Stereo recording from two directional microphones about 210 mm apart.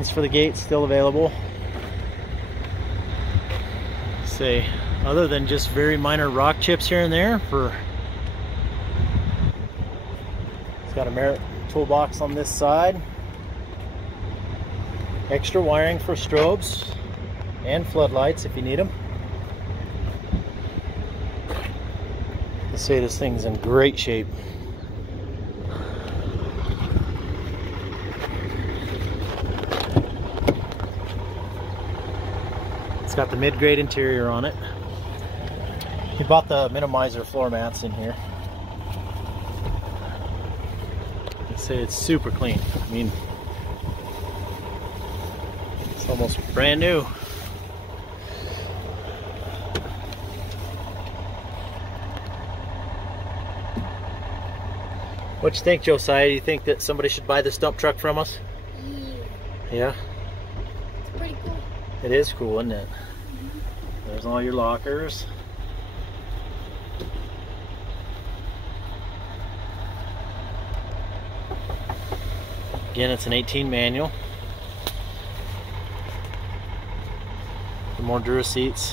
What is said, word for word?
For the gate still available. Let's see, other than just very minor rock chips here and there, for it's got a Merit toolbox on this side, extra wiring for strobes and floodlights if you need them. Let's say this thing's in great shape. It's got the mid-grade interior on it. He bought the Minimizer floor mats in here. I'd say it's super clean. I mean, it's almost brand new. What you think, Josiah? Do you think that somebody should buy this dump truck from us? Yeah. Yeah? It's pretty cool. It is cool, isn't it? Mm-hmm. There's all your lockers. Again, it's an eighteen manual. The more Dura seats.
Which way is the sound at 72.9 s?
5° left (ahead or behind).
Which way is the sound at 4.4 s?
5° left (ahead or behind).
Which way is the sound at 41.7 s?
5° right (ahead or behind).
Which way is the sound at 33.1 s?
10° right (ahead or behind).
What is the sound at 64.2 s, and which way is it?
Speech, 20° left (ahead or behind).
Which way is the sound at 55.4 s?
Centre (ahead or behind).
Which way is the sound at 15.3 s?
5° right (ahead or behind).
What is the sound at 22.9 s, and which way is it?
Speech, 5° right (ahead or behind).